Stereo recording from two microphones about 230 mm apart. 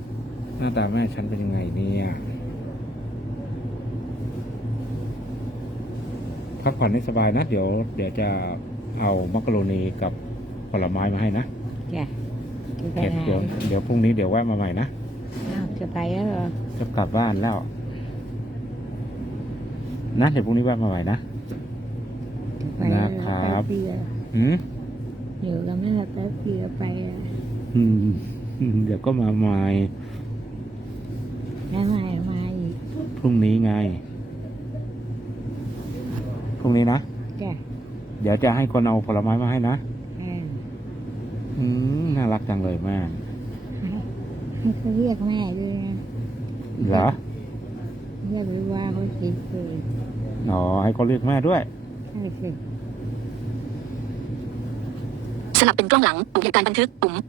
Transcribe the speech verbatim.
หน้าตาแม่ฉันเป็นยังไงเนี่ยพักผ่อนให้สบายนะเดี๋ยวเดี๋ยวจะเอามักกะโรนีกับผลไม้มาให้นะจ้ะเดี๋ยวเดี๋ยวพรุ่งนี้เดี๋ยวแวะมาใหม่นะจะไปแล้วเหรอจะกลับบ้านแล้วนะเดี๋ยวพรุ่งนี้แวะมาใหม่นะนะครับอืมอยู่กันไม่ละแป๊บเดียวไปอืมเดี๋ยวก็มาใหม่มาใหม่มาอีกพรุ่งนี้ไงพรุ่งนี้นะจ้ะเดี๋ยวจะให้คนเอาผลไม้มาให้นะอืมน่ารักจังเลยแม่เขาเรียกแม่ด้วยนะเหรอเรียกวิวาเขาสิเลยอ๋อให้เขาเรียกแม่ด้วยใช่สิสลับเป็นกล้องหลังปุ่มการบันทึกปุ่ม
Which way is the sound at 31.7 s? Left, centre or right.
Right.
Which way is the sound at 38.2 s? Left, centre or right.
Centre.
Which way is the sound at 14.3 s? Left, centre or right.
Left.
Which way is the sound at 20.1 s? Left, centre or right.
Centre.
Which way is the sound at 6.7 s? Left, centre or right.
Left.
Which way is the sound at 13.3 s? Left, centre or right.
Left.